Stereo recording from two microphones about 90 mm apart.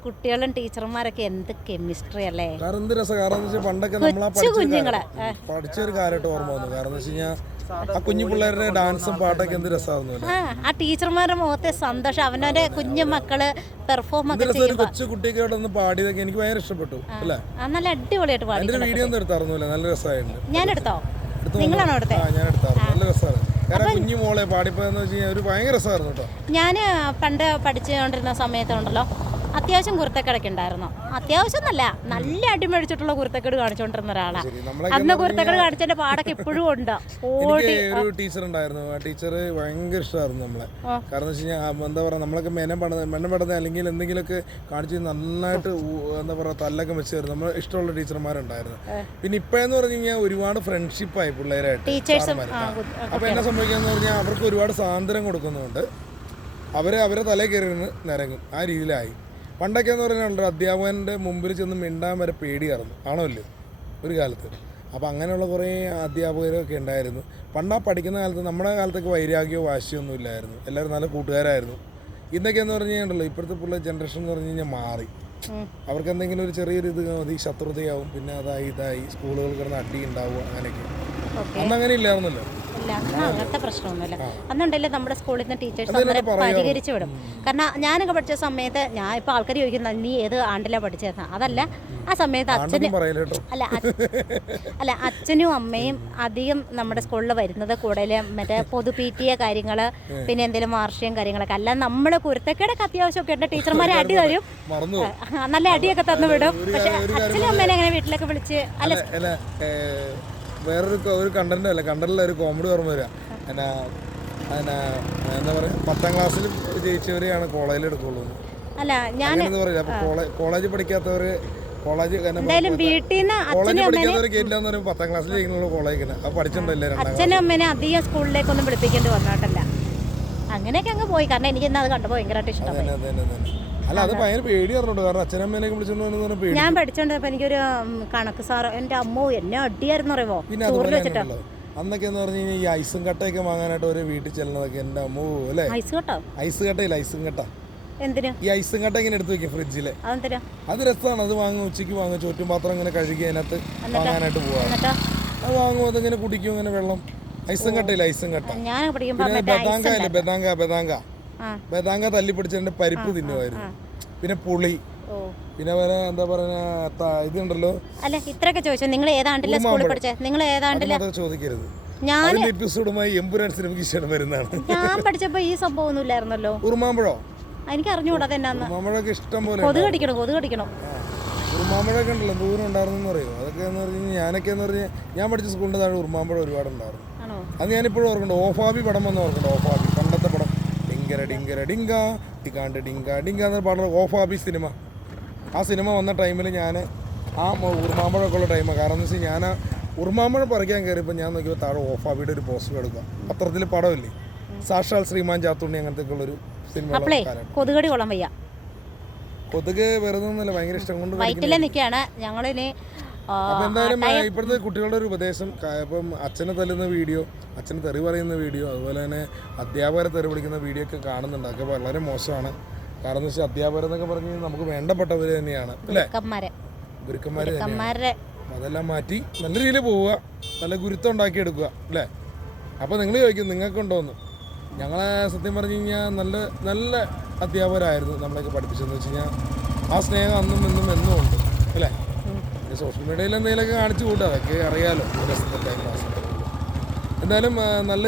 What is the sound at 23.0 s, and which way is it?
Vehicle, 70° right (ahead or behind).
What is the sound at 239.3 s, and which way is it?
Vehicle, 5° left (ahead or behind).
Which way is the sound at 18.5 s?
80° right.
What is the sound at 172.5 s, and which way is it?
Speech, 55° right (ahead or behind).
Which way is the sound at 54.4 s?
65° right (ahead or behind).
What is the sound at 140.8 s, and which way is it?
Speech, 20° right (ahead or behind).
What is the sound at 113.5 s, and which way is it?
Speech, 50° right (ahead or behind).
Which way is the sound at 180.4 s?
15° right (ahead or behind).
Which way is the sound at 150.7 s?
60° right (ahead or behind).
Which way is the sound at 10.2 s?
5° right (ahead or behind).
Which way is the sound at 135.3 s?
60° right (ahead or behind).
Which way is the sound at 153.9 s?
20° right (ahead or behind).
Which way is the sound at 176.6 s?
55° right (ahead or behind).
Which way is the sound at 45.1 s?
50° right (ahead or behind).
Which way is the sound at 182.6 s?
50° right (ahead or behind).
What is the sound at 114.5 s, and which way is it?
Speech, 60° right (ahead or behind).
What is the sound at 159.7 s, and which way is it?
Speech, 60° right (ahead or behind).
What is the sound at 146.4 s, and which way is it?
Speech, 55° right (ahead or behind).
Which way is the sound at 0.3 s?
5° right (ahead or behind).